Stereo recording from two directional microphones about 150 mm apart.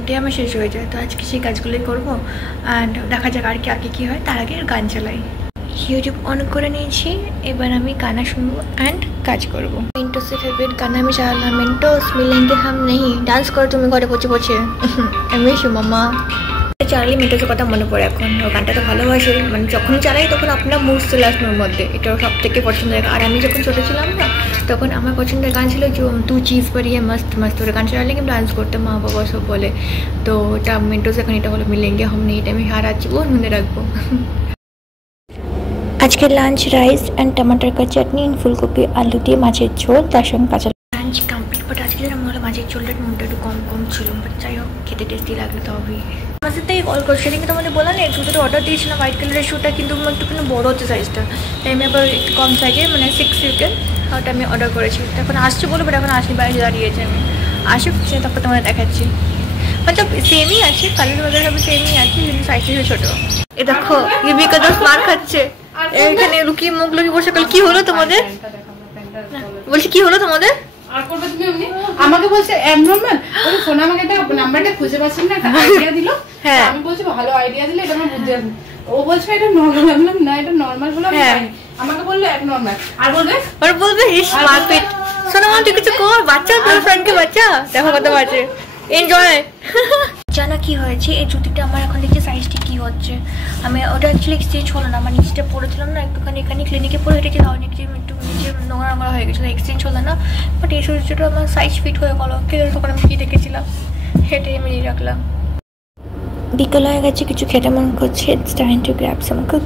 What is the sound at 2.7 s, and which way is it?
A woman's voice, 5° right (ahead or behind).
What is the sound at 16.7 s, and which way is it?
A woman's voice, centre (ahead or behind).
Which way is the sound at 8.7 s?
20° right (ahead or behind).